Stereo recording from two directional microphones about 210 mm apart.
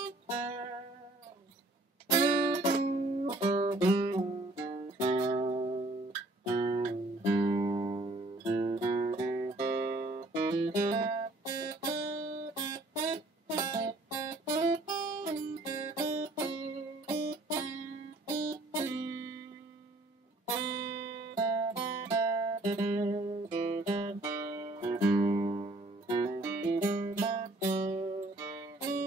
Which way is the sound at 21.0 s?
20° right (ahead or behind).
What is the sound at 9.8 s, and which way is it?
Music, 45° right (ahead or behind).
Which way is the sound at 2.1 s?
30° right (ahead or behind).